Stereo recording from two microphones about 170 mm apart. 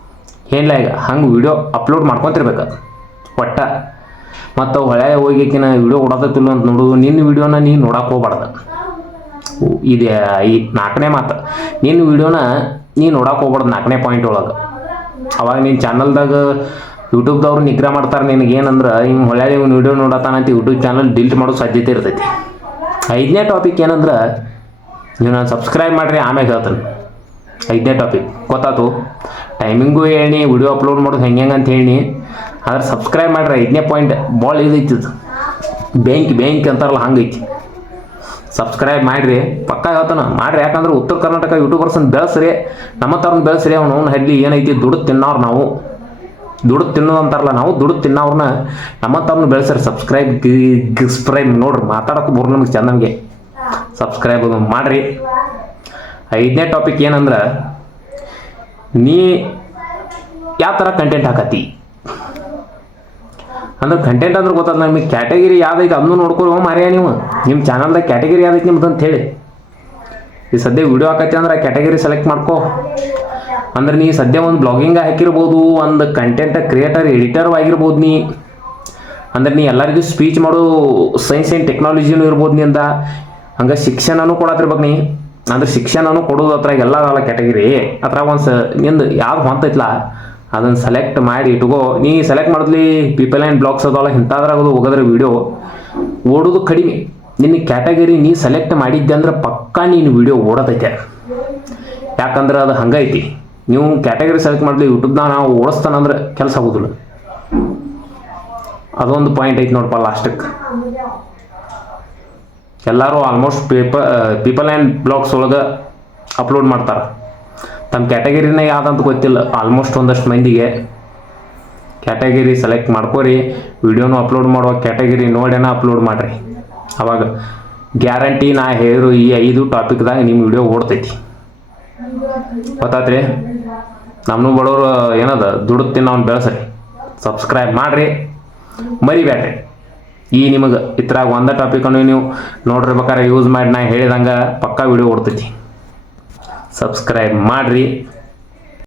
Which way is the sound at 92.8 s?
20° left (ahead or behind).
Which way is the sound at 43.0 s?
5° right (ahead or behind).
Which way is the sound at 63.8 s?
Centre (ahead or behind).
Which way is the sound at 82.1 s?
10° right (ahead or behind).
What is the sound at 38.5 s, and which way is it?
A man's voice, 5° right (ahead or behind).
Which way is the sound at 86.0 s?
Centre (ahead or behind).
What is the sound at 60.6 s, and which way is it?
Speech, centre (ahead or behind).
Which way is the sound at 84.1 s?
Centre (ahead or behind).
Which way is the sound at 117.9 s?
5° right (ahead or behind).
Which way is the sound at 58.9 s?
Centre (ahead or behind).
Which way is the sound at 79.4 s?
15° right (ahead or behind).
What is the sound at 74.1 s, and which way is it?
A man's voice, 5° right (ahead or behind).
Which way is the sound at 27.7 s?
5° right (ahead or behind).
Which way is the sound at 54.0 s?
5° right (ahead or behind).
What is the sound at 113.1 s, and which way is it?
A man's voice, centre (ahead or behind).